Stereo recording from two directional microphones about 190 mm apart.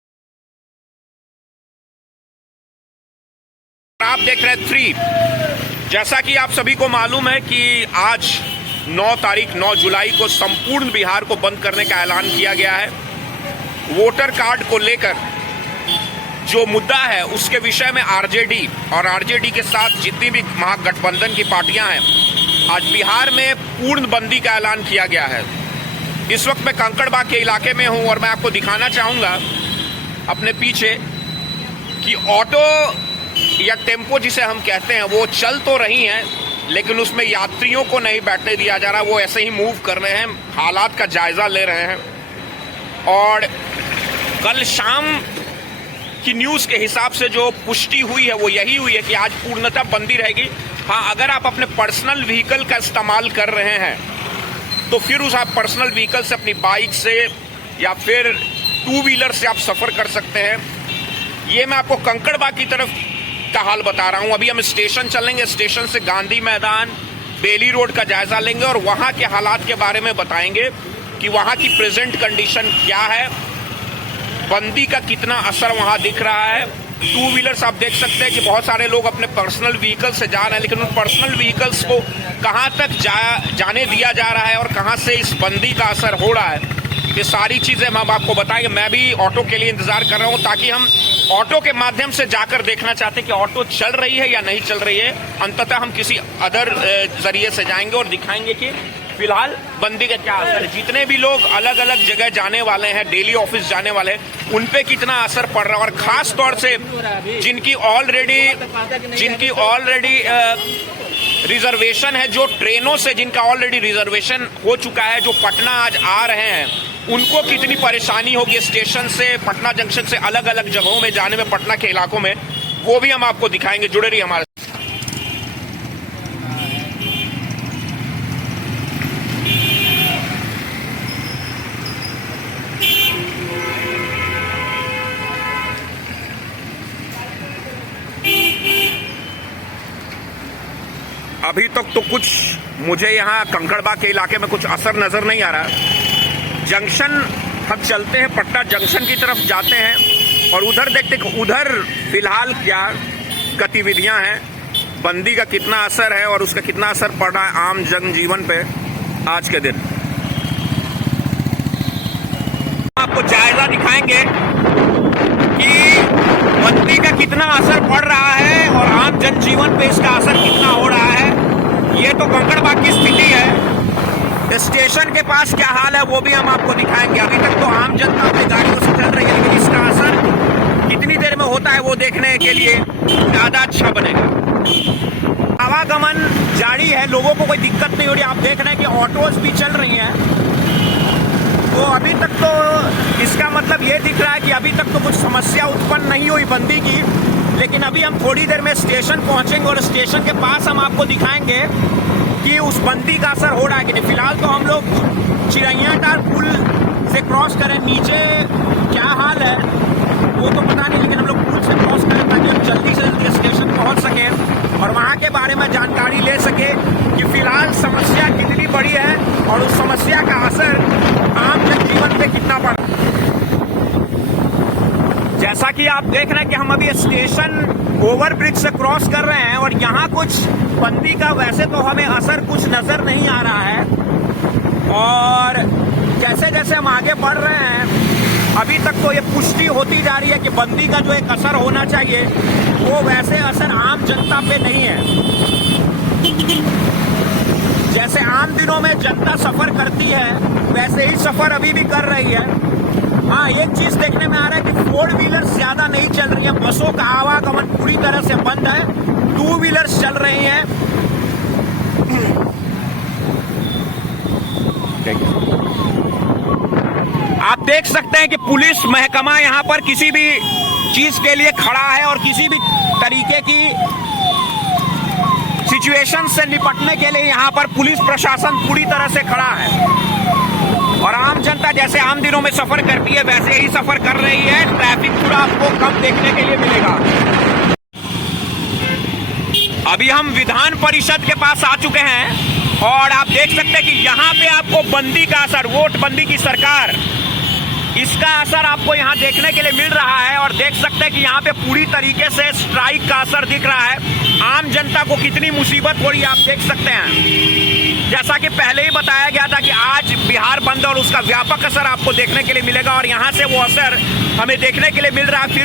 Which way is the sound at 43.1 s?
5° left (ahead or behind).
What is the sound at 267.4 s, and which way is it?
Speech, 5° left (ahead or behind).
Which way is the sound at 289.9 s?
Centre (ahead or behind).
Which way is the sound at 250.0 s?
25° right (ahead or behind).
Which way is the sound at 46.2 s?
Centre (ahead or behind).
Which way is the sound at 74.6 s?
5° left (ahead or behind).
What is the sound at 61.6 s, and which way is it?
Speech, 5° left (ahead or behind).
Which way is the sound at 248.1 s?
15° right (ahead or behind).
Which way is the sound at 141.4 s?
15° right (ahead or behind).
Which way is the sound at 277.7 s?
15° left (ahead or behind).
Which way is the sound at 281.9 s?
Centre (ahead or behind).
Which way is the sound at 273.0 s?
20° right (ahead or behind).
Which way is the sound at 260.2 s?
25° right (ahead or behind).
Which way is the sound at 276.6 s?
20° right (ahead or behind).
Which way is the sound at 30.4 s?
5° left (ahead or behind).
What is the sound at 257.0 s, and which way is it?
Speech, 20° right (ahead or behind).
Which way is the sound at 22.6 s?
Centre (ahead or behind).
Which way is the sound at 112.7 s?
Centre (ahead or behind).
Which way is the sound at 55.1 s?
5° left (ahead or behind).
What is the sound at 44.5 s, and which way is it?
Speech, centre (ahead or behind).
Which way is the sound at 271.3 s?
Centre (ahead or behind).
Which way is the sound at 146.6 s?
10° right (ahead or behind).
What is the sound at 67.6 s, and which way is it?
Speech, 5° left (ahead or behind).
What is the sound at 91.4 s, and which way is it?
A man's voice, 5° left (ahead or behind).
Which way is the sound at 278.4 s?
10° right (ahead or behind).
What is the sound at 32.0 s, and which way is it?
Speech, 5° left (ahead or behind).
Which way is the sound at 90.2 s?
5° left (ahead or behind).